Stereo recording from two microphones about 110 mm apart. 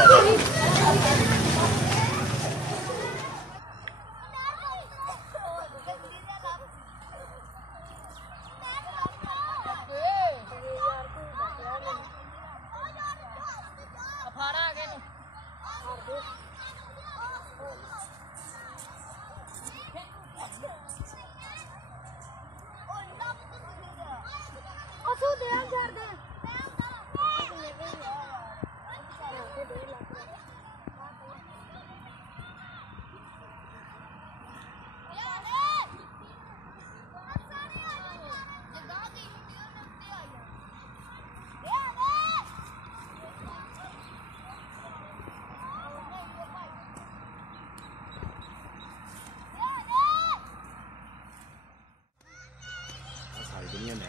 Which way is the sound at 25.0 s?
40° right (ahead or behind).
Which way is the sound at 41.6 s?
45° right (ahead or behind).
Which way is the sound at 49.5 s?
45° right (ahead or behind).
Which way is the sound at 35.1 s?
50° right (ahead or behind).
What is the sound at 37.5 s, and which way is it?
Music, 35° right (ahead or behind).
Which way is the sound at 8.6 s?
45° right (ahead or behind).